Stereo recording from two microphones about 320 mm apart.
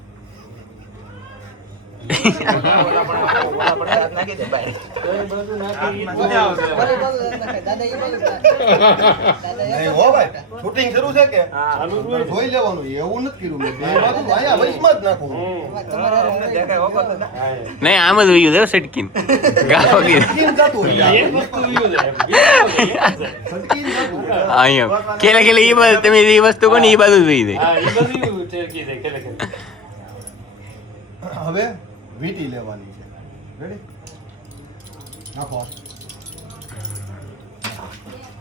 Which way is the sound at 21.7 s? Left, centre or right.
Centre.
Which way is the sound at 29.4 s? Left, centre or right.
Centre.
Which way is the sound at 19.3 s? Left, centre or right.
Right.